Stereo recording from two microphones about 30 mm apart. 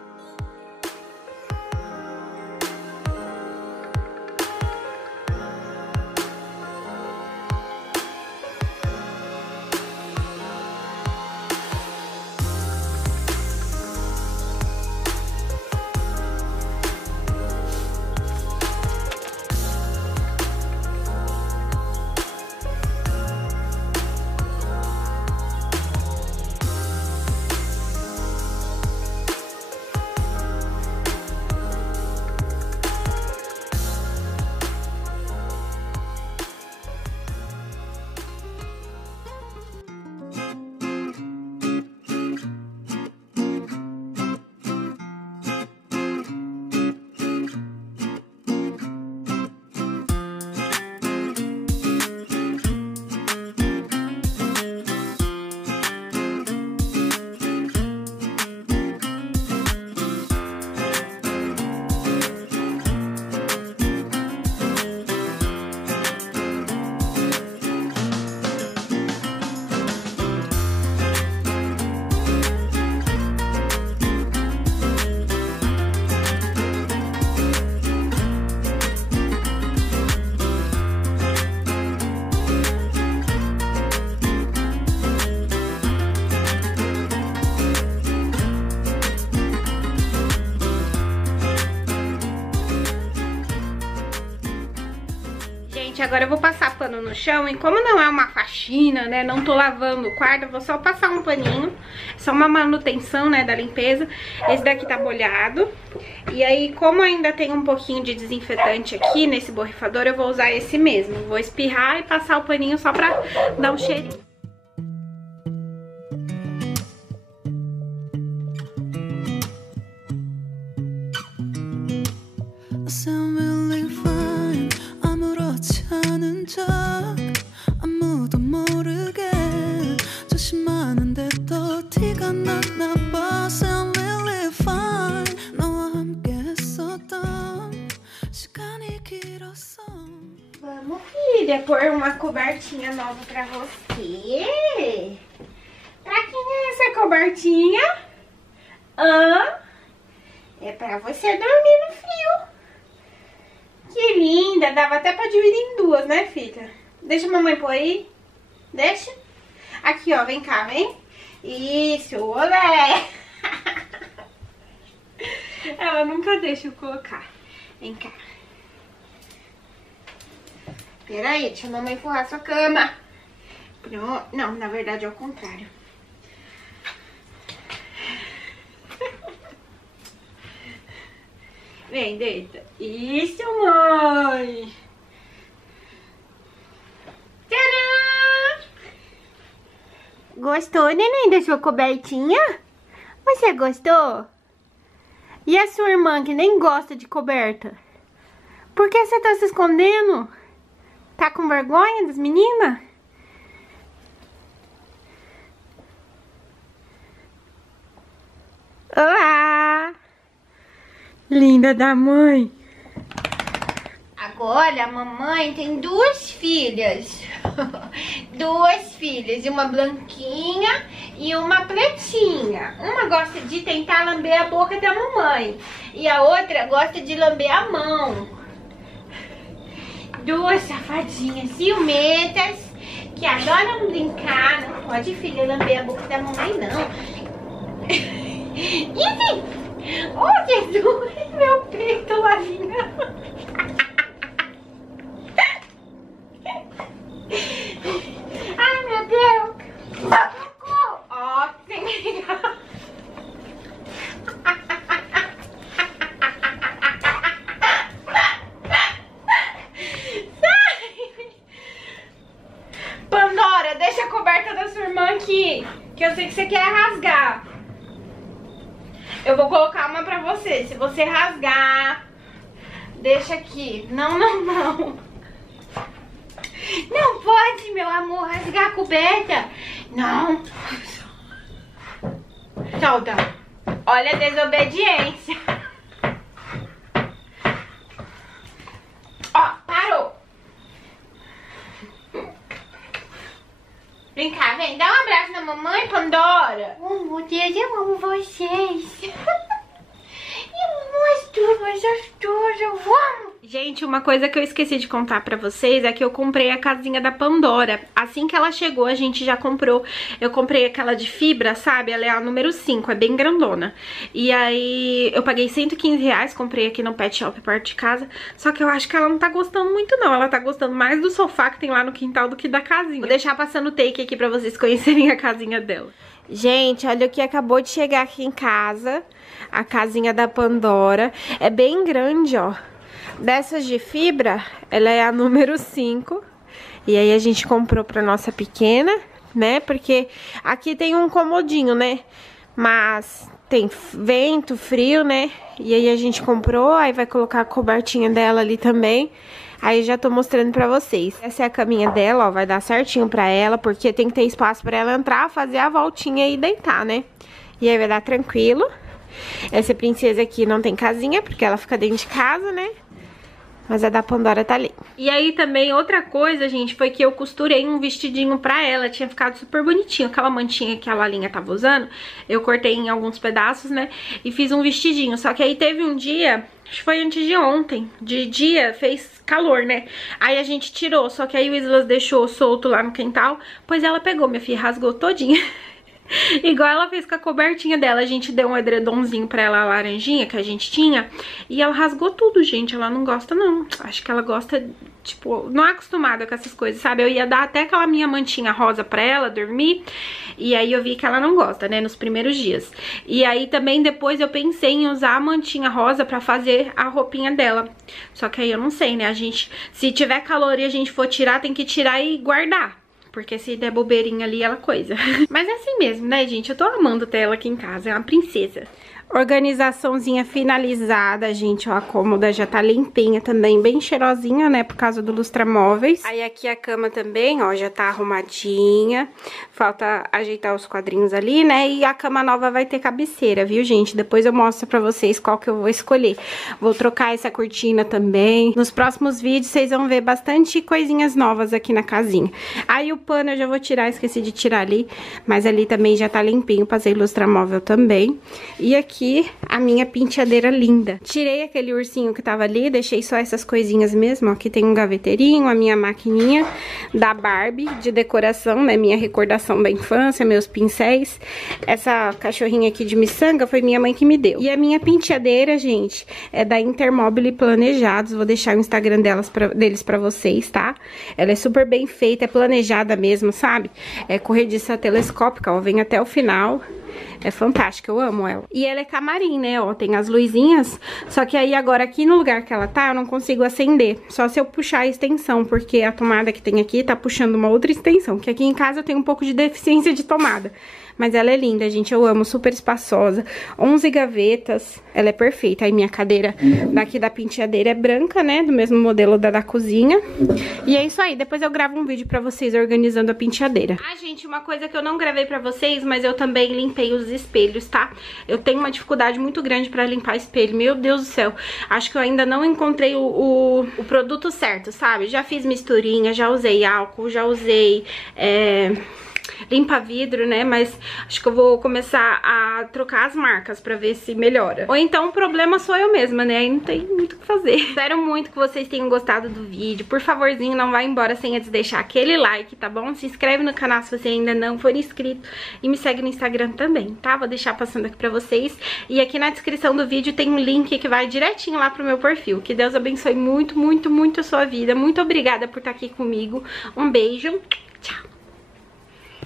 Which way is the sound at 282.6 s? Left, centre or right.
Centre.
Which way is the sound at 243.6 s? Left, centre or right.
Right.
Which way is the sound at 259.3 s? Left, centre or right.
Centre.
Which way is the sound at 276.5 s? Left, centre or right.
Right.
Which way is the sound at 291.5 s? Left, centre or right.
Centre.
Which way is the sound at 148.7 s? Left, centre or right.
Centre.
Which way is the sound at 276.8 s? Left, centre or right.
Centre.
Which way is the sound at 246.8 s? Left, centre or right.
Centre.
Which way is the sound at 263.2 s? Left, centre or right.
Centre.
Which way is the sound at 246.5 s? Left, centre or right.
Right.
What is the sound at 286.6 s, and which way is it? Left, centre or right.
Cupboard open or close, centre.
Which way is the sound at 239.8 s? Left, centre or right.
Centre.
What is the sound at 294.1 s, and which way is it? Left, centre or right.
A woman's voice, centre.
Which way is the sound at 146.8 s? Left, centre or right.
Centre.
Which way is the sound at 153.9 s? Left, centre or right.
Centre.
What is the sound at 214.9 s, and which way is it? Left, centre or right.
A woman's voice, centre.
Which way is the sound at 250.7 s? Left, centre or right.
Centre.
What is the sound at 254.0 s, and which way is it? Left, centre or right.
Fowl, centre.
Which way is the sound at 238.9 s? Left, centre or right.
Right.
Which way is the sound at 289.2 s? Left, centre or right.
Centre.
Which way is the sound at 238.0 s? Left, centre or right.
Centre.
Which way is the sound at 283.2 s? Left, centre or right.
Centre.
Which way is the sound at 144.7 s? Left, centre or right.
Centre.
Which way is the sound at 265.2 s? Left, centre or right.
Centre.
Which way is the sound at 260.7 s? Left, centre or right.
Right.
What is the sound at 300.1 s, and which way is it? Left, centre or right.
Owl, centre.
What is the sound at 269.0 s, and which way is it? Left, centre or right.
A woman's voice, centre.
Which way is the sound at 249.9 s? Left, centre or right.
Right.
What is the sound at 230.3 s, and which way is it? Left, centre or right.
A woman's voice, centre.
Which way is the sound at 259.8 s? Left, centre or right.
Centre.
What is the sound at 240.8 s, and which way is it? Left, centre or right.
A woman's voice, centre.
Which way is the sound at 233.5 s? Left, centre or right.
Centre.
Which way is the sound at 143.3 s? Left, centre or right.
Centre.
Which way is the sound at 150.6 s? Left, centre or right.
Centre.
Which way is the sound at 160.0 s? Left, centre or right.
Centre.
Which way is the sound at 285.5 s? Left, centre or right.
Centre.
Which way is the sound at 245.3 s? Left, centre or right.
Right.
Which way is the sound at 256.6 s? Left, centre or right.
Centre.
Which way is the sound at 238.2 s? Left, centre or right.
Right.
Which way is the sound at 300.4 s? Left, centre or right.
Centre.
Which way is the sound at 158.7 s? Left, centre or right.
Centre.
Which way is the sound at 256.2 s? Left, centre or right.
Centre.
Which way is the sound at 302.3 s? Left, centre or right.
Centre.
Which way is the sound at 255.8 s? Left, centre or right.
Right.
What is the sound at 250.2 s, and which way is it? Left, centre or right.
Dog, centre.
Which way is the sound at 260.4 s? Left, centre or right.
Right.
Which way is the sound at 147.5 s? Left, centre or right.
Centre.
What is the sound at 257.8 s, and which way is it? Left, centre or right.
Dog, centre.